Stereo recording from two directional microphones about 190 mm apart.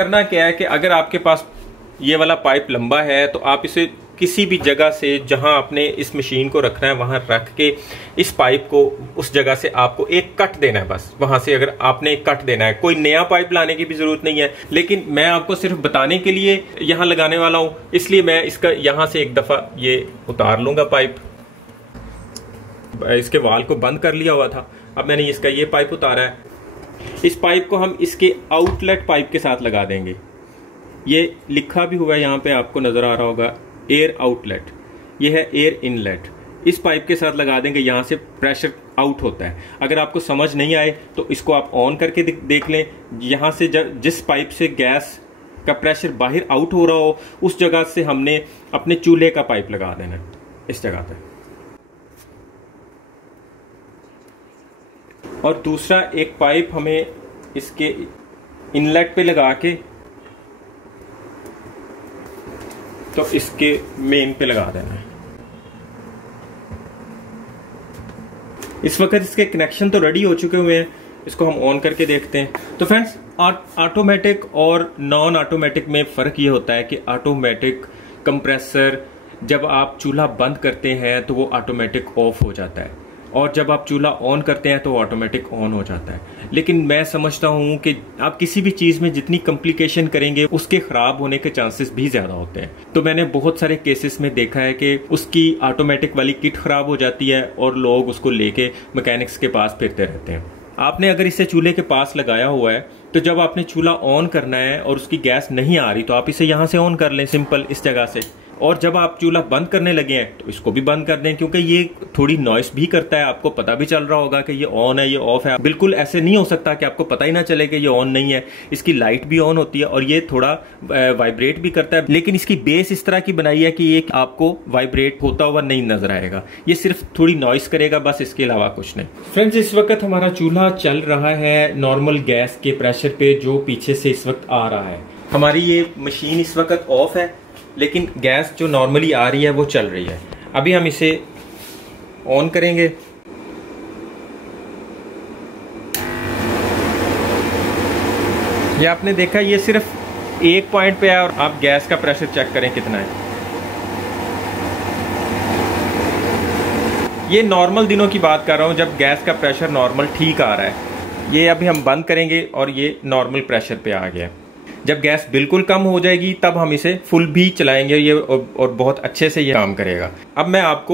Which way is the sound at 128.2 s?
40° left (ahead or behind).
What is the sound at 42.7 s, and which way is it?
Speech, 40° left (ahead or behind).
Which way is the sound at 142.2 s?
20° right (ahead or behind).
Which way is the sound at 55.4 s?
40° left (ahead or behind).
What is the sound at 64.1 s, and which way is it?
Speech, 50° left (ahead or behind).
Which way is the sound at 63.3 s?
45° left (ahead or behind).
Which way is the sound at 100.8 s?
55° left (ahead or behind).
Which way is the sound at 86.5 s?
45° left (ahead or behind).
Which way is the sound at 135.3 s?
10° left (ahead or behind).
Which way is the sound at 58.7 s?
35° left (ahead or behind).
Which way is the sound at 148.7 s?
15° right (ahead or behind).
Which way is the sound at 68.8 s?
45° left (ahead or behind).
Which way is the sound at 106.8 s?
45° left (ahead or behind).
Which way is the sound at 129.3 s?
30° left (ahead or behind).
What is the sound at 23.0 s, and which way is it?
Speech, 45° left (ahead or behind).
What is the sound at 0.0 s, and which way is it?
Speech, 5° left (ahead or behind).